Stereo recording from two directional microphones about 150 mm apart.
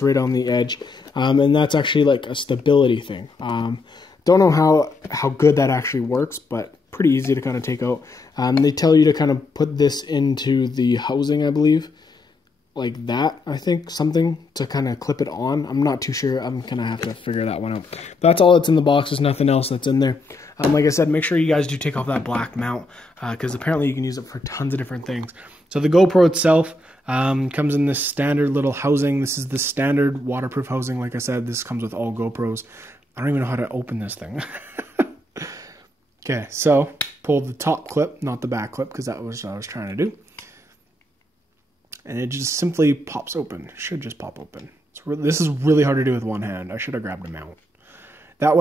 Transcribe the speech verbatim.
right on the edge, um, and that's actually like a stability thing. Um, don't know how how good that actually works, but pretty easy to kind of take out. Um, they tell you to kind of put this into the housing, I believe, like that, I think, something to kind of clip it on. I'm not too sure. I'm gonna have to figure that one out. That's all that's in the box. There's nothing else that's in there. Um, like I said, make sure you guys do take off that black mount, because uh, apparently you can use it for tons of different things. So the GoPro itself um, comes in this standard little housing. This is the standard waterproof housing. Like I said, this comes with all GoPros. I don't even know how to open this thing. Okay, so pull the top clip, not the back clip, because that was what I was trying to do. And it just simply pops open. Should just pop open. So this is really hard to do with one hand. I should have grabbed a mount. That way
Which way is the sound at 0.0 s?
20° left (ahead or behind).